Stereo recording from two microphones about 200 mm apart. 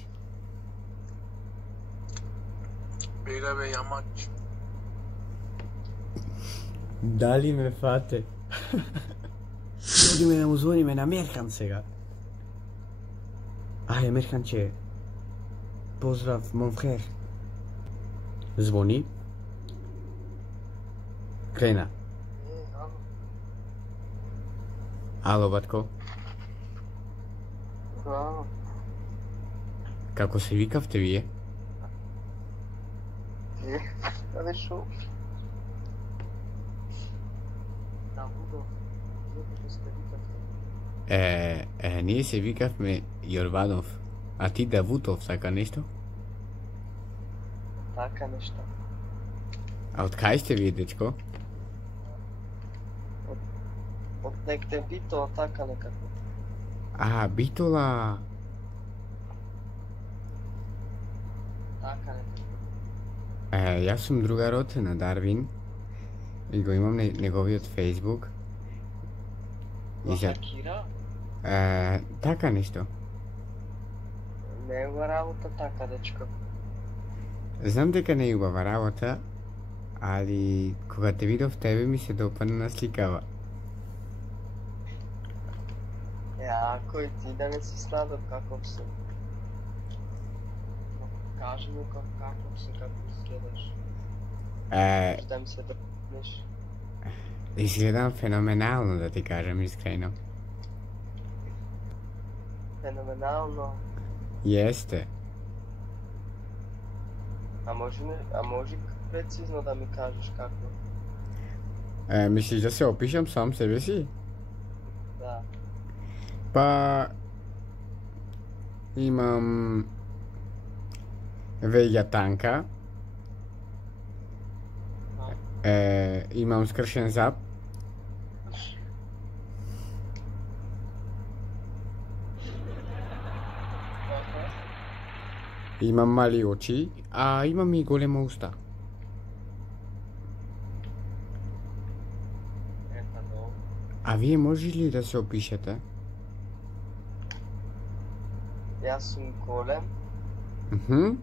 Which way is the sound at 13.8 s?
10° left (ahead or behind).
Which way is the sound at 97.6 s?
Centre (ahead or behind).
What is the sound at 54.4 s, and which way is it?
Speech, 15° right (ahead or behind).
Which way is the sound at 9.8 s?
Centre (ahead or behind).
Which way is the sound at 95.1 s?
20° right (ahead or behind).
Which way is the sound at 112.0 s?
Centre (ahead or behind).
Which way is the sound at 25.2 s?
Centre (ahead or behind).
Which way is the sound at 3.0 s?
5° right (ahead or behind).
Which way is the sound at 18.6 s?
10° left (ahead or behind).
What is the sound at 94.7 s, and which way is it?
Speech, centre (ahead or behind).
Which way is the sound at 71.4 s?
Centre (ahead or behind).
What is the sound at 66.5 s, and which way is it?
Speech, centre (ahead or behind).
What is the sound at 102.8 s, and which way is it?
Speech, 15° right (ahead or behind).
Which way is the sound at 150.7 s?
Centre (ahead or behind).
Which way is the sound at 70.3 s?
30° right (ahead or behind).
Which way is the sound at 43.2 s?
Centre (ahead or behind).